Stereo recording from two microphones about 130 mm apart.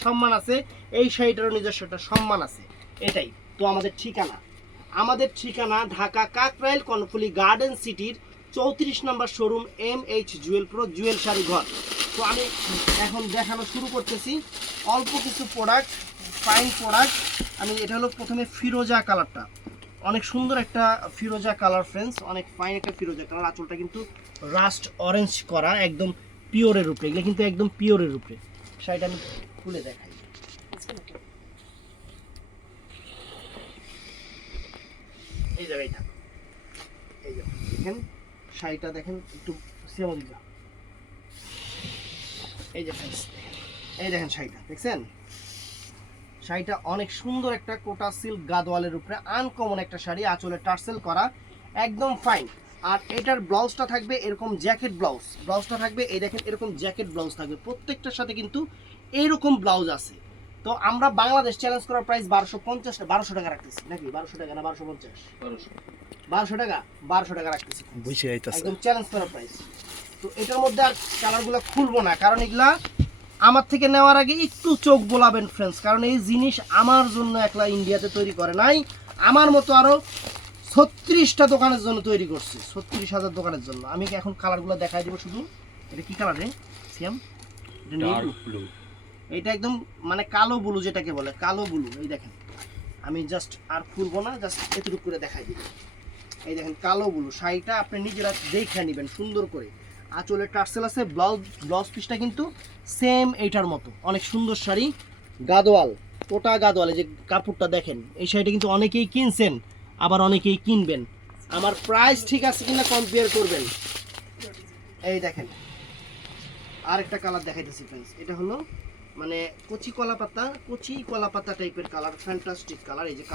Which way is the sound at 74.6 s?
5° right (ahead or behind).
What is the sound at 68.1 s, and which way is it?
Speech, 15° right (ahead or behind).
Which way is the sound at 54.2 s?
20° left (ahead or behind).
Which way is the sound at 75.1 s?
15° right (ahead or behind).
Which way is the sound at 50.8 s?
20° right (ahead or behind).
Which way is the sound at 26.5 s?
45° right (ahead or behind).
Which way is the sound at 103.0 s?
35° right (ahead or behind).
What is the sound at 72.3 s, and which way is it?
Speech, 20° right (ahead or behind).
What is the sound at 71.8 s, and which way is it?
Speech, 35° right (ahead or behind).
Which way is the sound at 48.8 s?
10° left (ahead or behind).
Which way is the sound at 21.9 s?
25° right (ahead or behind).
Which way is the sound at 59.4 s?
55° right (ahead or behind).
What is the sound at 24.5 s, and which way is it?
Speech, 45° right (ahead or behind).